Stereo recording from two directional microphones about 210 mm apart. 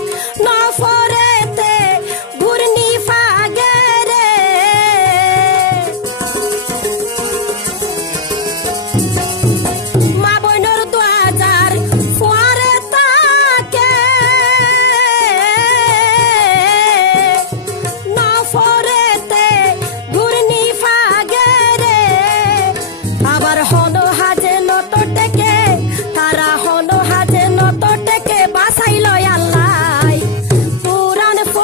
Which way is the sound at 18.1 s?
50° left (ahead or behind).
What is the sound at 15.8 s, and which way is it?
Music, 55° left (ahead or behind).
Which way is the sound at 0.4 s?
55° left (ahead or behind).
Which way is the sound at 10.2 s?
55° left (ahead or behind).